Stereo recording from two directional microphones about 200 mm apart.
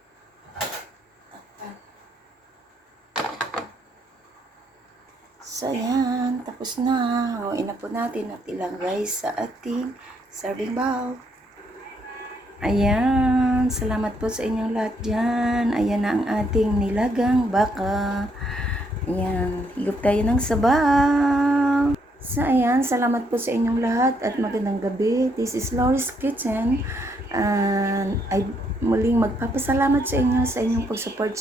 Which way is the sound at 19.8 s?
5° left (ahead or behind).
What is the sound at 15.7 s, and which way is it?
A woman's voice, centre (ahead or behind).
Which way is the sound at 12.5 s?
5° right (ahead or behind).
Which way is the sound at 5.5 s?
15° right (ahead or behind).